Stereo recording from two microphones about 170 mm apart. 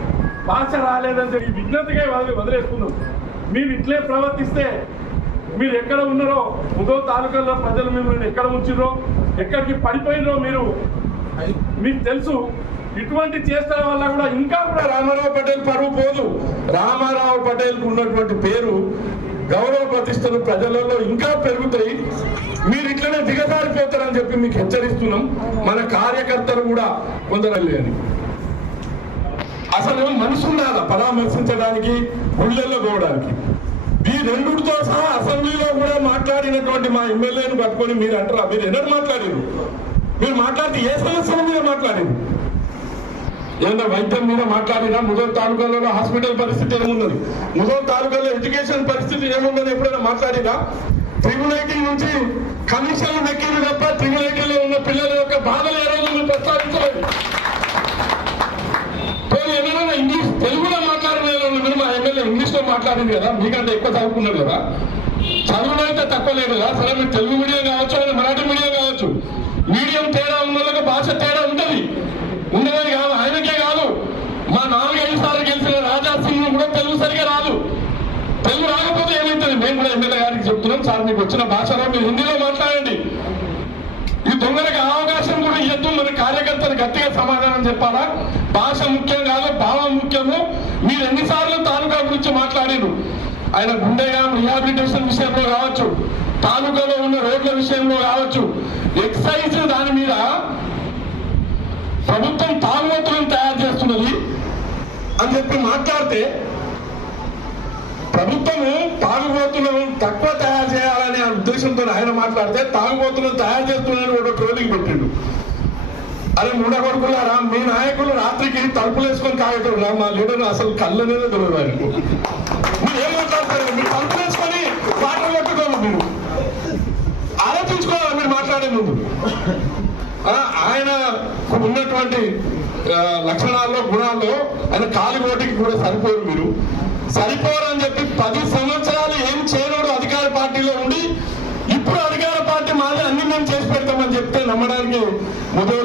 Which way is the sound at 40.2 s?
45° right (ahead or behind).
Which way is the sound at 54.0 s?
60° right (ahead or behind).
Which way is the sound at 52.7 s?
50° right (ahead or behind).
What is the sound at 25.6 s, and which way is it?
A man's voice, 70° right (ahead or behind).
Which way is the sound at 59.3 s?
60° right (ahead or behind).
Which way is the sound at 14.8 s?
65° right (ahead or behind).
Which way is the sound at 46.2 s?
60° right (ahead or behind).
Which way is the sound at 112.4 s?
60° right (ahead or behind).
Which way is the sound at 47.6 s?
45° right (ahead or behind).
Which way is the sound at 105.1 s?
60° right (ahead or behind).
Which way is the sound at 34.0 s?
50° right (ahead or behind).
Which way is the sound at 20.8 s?
65° right (ahead or behind).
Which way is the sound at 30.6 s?
60° right (ahead or behind).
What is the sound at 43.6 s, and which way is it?
A man's voice, 60° right (ahead or behind).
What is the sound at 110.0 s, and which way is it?
A man's voice, 60° right (ahead or behind).